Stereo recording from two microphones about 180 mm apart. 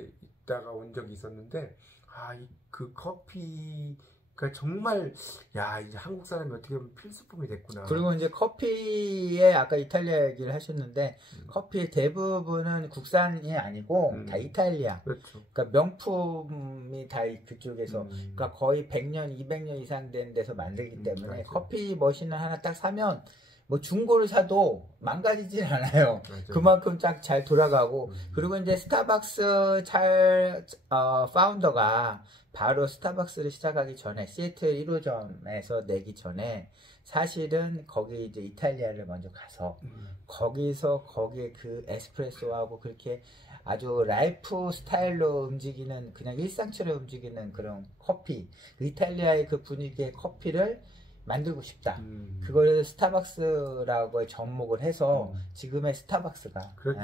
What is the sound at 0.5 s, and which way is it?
Speech, 15° left (ahead or behind).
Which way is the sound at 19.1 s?
25° right (ahead or behind).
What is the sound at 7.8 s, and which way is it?
Speech, 25° right (ahead or behind).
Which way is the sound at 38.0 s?
25° right (ahead or behind).